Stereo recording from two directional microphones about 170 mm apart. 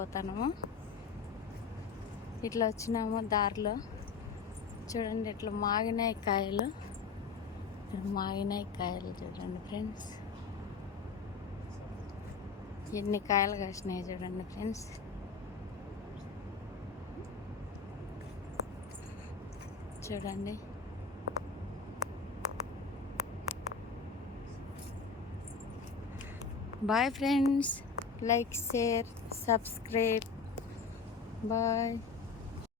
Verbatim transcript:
పోతాము. ఇట్లా వచ్చినాము దారిలో చూడండి, ఇట్లా మాగినాయి కాయలు, మాగినాయి కాయలు చూడండి ఫ్రెండ్స్, ఎన్ని కాయలు కాసినాయి చూడండి ఫ్రెండ్స్. చూడండి bye friends, like, share, subscribe, bye.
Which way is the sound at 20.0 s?
20° left (ahead or behind).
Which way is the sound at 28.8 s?
20° left (ahead or behind).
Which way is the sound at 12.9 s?
20° left (ahead or behind).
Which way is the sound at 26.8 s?
Centre (ahead or behind).